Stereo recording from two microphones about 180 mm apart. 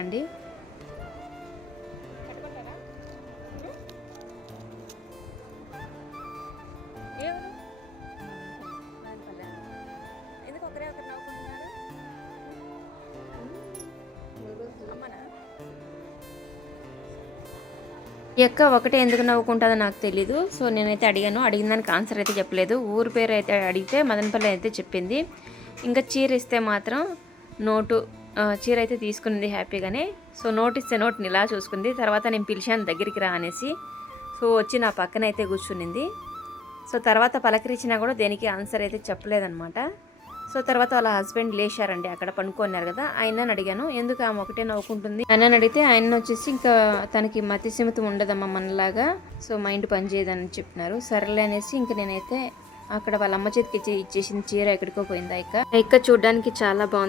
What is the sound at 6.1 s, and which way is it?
Flute, centre (ahead or behind).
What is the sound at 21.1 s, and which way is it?
A woman's voice, 40° left (ahead or behind).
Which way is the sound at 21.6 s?
15° left (ahead or behind).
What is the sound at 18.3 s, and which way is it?
Speech, 20° left (ahead or behind).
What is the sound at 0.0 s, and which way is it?
Speech, 25° left (ahead or behind).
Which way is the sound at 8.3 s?
Centre (ahead or behind).